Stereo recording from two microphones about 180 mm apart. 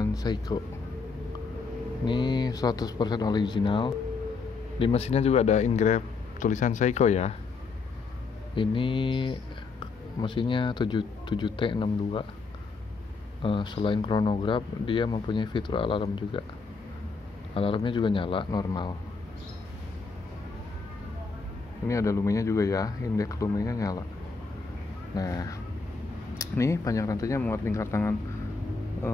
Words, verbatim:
Seiko. Ini seratus persen original. Di mesinnya juga ada engrave tulisan Seiko ya. Ini mesinnya tujuh T enam dua. Uh, selain chronograph, dia mempunyai fitur alarm juga. Alarmnya juga nyala normal. Ini ada lumenya juga ya, indeks lumenya nyala. Nah, ini panjang rantainya muat lingkar tangan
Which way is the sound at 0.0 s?
20° left (ahead or behind).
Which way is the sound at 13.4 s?
25° left (ahead or behind).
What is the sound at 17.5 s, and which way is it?
Speech, 30° left (ahead or behind).